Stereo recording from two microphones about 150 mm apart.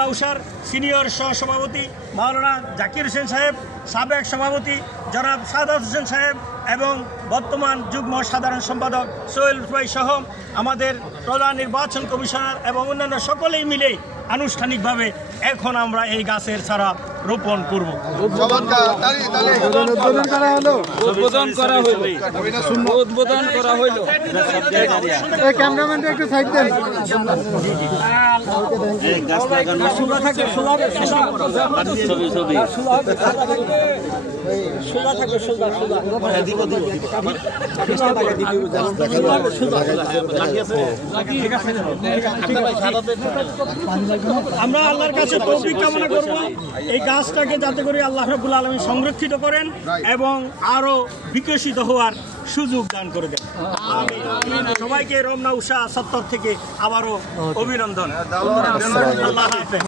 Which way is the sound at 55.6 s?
20° left (ahead or behind).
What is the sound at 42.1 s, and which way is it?
Speech, 25° left (ahead or behind).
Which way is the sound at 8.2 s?
15° left (ahead or behind).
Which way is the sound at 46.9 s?
30° left (ahead or behind).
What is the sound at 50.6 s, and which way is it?
Speech, 30° left (ahead or behind).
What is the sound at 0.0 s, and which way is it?
A man's voice, 40° left (ahead or behind).